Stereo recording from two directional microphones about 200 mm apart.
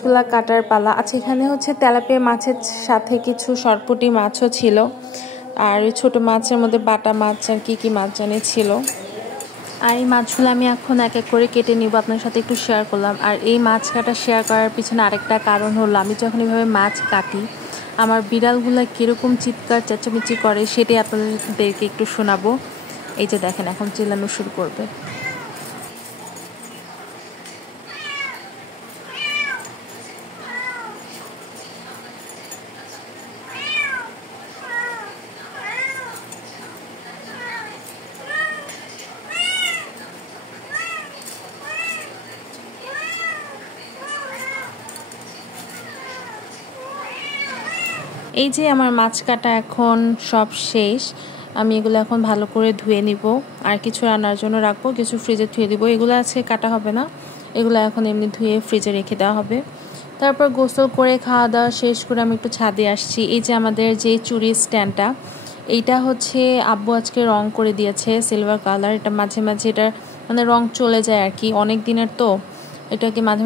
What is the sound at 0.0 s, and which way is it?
A woman's voice, 15° left (ahead or behind).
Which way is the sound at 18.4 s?
25° left (ahead or behind).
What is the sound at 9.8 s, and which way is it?
Speech, 30° left (ahead or behind).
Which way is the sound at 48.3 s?
30° left (ahead or behind).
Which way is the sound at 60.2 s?
15° left (ahead or behind).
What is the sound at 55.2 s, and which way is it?
Speech, 30° left (ahead or behind).